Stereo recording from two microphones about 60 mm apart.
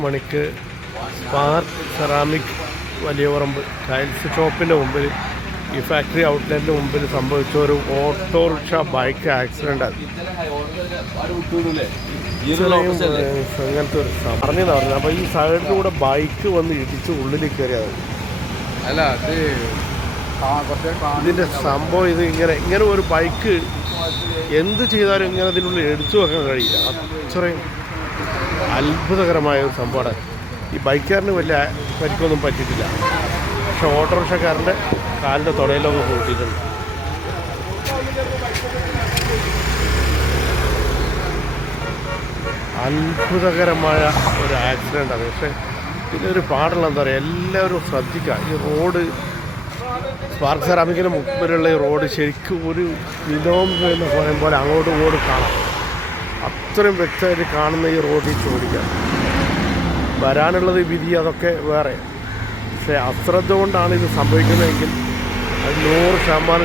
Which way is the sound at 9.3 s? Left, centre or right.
Right.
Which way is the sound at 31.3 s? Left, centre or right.
Right.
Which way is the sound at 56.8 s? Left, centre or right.
Right.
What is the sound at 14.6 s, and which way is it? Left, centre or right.
Speech, right.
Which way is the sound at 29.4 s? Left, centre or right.
Centre.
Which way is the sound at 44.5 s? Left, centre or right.
Centre.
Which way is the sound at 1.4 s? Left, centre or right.
Centre.